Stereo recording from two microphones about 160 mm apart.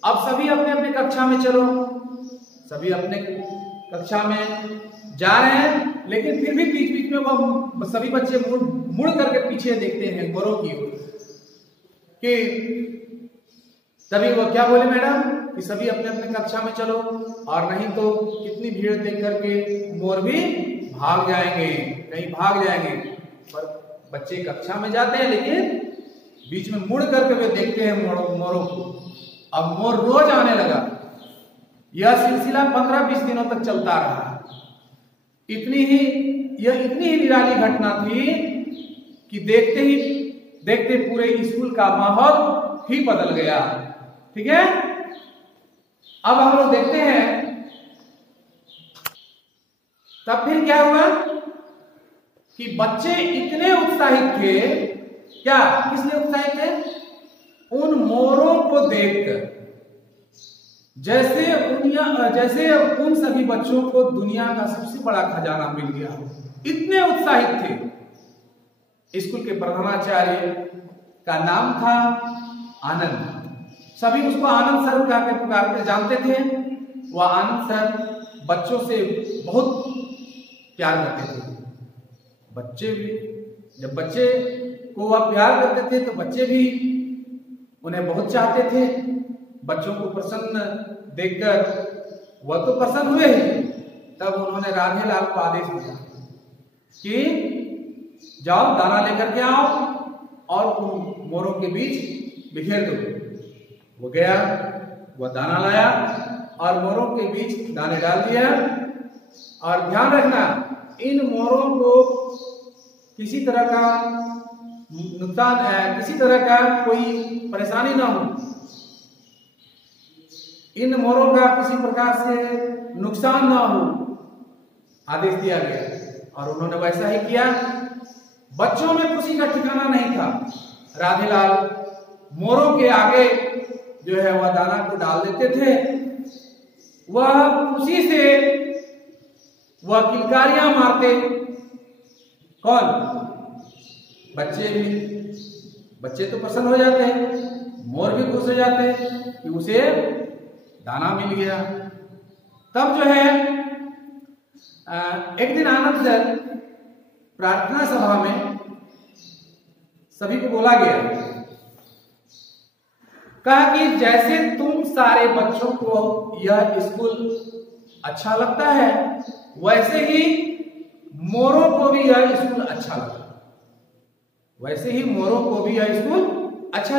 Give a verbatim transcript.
अब सभी अपने अपने कक्षा में चलो, सभी अपने कक्षा में जा रहे हैं, लेकिन फिर भी बीच बीच में वो सभी बच्चे मुड़ मुड़ करके पीछे देखते हैं गोरों की ओर कि तभी वो क्या बोले मैडम कि सभी अपने अपने कक्षा में चलो, और नहीं तो कितनी भीड़ देख करके मोर भी भाग जाएंगे, कहीं भाग जाएंगे। पर बच्चे कक्षा में जाते हैं लेकिन बीच में मुड़ करके वे देखते हैं मोरों मोरों को। अब मोर रोज आने लगा। यह सिलसिला पंद्रह बीस दिनों तक चलता रहा। इतनी ही यह इतनी ही निराली घटना थी कि देखते ही देखते पूरे स्कूल का माहौल ही बदल गया। ठीक है, अब हम लोग देखते हैं तब फिर क्या हुआ कि बच्चे इतने उत्साहित थे। क्या किस लिए उत्साहित थे? उन मोरों को देखकर। जैसे उनिया जैसे उन सभी बच्चों को दुनिया का सबसे बड़ा खजाना मिल गया, इतने उत्साहित थे। स्कूल के प्रधानाचार्य का नाम था आनंद। सभी उसको आनंद सर के पुकारते जानते थे। वह आनंद सर बच्चों से बहुत प्यार करते थे। बच्चे भी जब बच्चे को वह प्यार करते थे तो बच्चे भी उन्हें बहुत चाहते थे। बच्चों को प्रसन्न देखकर वह तो प्रसन्न हुए ही, तब उन्होंने राधेलाल को आदेश दिया कि जाओ दाना लेकर के आओ और उन मोरों के बीच बिखेर दो। वो गया, वह दाना लाया और मोरों के बीच दाने डाल दिया। और ध्यान रखना, इन मोरों को किसी तरह का नुकसान है, किसी तरह का कोई परेशानी ना हो, इन मोरों का किसी प्रकार से नुकसान ना हो, आदेश दिया गया। और उन्होंने वैसा ही किया। बच्चों में खुशी का ठिकाना नहीं था। राधेलाल मोरों के आगे जो है वह दाना को डाल देते थे। वह खुशी से वह किलकारियां मारते। कौन? बच्चे भी। बच्चे तो प्रसन्न हो जाते हैं, मोर भी खुश हो जाते हैं कि उसे दाना मिल गया। तब जो है एक दिन आनंद सर प्रार्थना सभा में सभी को बोला गया, कहा कि जैसे तुम सारे बच्चों को यह स्कूल अच्छा लगता है, वैसे ही मोरों को भी यह स्कूल अच्छा लगता है। वैसे ही मोरों को भी यह स्कूल अच्छा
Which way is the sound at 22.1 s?
10° left (ahead or behind).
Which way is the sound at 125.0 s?
20° left (ahead or behind).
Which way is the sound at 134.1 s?
15° left (ahead or behind).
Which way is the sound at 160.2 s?
20° left (ahead or behind).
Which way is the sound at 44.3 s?
Centre (ahead or behind).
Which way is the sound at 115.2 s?
20° left (ahead or behind).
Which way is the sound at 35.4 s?
10° left (ahead or behind).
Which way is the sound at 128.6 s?
15° left (ahead or behind).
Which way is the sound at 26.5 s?
15° left (ahead or behind).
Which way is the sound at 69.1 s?
10° left (ahead or behind).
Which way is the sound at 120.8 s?
20° left (ahead or behind).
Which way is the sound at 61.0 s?
15° left (ahead or behind).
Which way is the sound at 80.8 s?
10° left (ahead or behind).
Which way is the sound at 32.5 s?
10° left (ahead or behind).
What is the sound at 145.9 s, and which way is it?
A man's voice, 20° left (ahead or behind).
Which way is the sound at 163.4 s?
5° left (ahead or behind).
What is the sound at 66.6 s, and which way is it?
A woman's voice, 5° left (ahead or behind).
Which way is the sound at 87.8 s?
20° left (ahead or behind).